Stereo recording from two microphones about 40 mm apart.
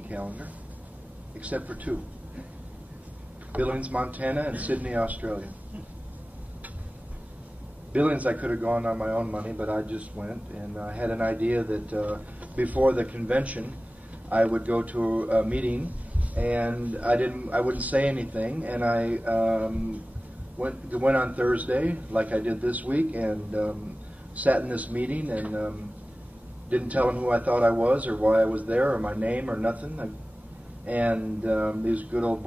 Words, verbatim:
calendar, except for two. Billings, Montana, and Sydney, Australia. Billings I could have gone on my own money, but I just went, and I had an idea that uh, before the convention I would go to a meeting, and I didn't, I wouldn't say anything, and I um, went went on Thursday, like I did this week, and um, sat in this meeting, and um, didn't tell them who I thought I was, or why I was there, or my name, or nothing. I, and um, these good old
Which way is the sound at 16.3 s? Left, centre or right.
Right.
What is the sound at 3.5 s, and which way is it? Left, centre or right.
Speech, right.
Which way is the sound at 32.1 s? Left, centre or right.
Right.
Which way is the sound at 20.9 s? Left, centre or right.
Right.